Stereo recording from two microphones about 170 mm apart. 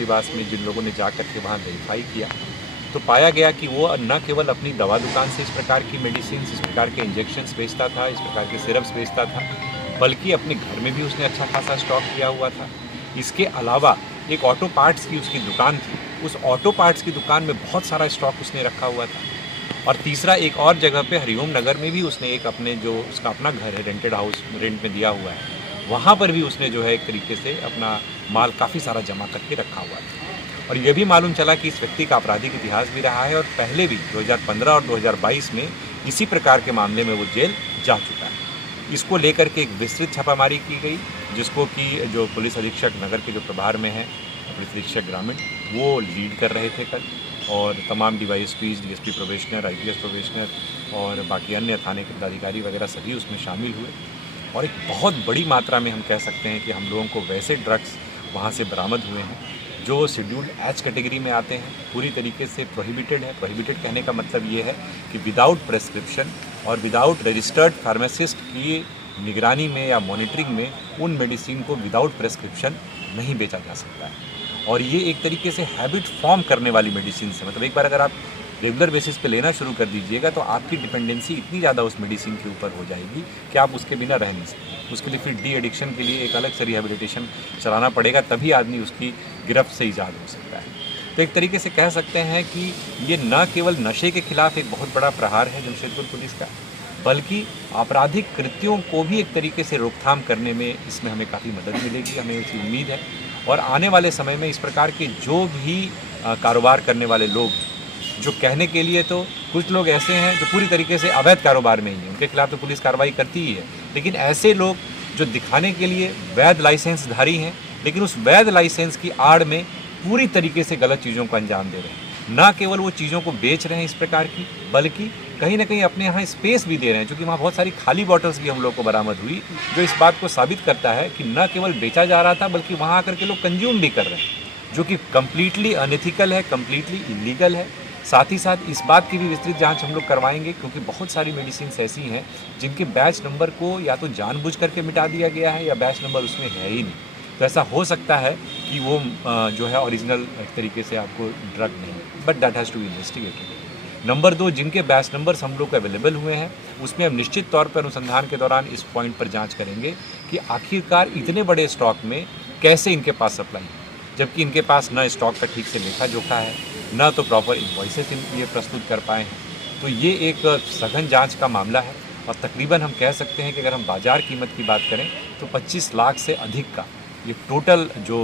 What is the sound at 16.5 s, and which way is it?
Speech, 25° left (ahead or behind).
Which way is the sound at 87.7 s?
25° left (ahead or behind).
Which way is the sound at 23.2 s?
25° left (ahead or behind).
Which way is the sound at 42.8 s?
30° left (ahead or behind).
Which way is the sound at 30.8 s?
25° left (ahead or behind).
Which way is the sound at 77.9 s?
30° left (ahead or behind).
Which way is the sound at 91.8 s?
25° left (ahead or behind).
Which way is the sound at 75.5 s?
30° left (ahead or behind).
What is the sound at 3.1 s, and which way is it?
Speech, 25° left (ahead or behind).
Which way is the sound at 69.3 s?
35° left (ahead or behind).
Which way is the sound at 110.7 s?
25° left (ahead or behind).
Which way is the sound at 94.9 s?
30° left (ahead or behind).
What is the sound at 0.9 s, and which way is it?
Speech, 30° left (ahead or behind).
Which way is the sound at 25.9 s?
25° left (ahead or behind).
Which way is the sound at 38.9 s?
20° left (ahead or behind).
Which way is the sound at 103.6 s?
25° left (ahead or behind).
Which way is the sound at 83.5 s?
30° left (ahead or behind).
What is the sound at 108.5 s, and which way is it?
Speech, 45° left (ahead or behind).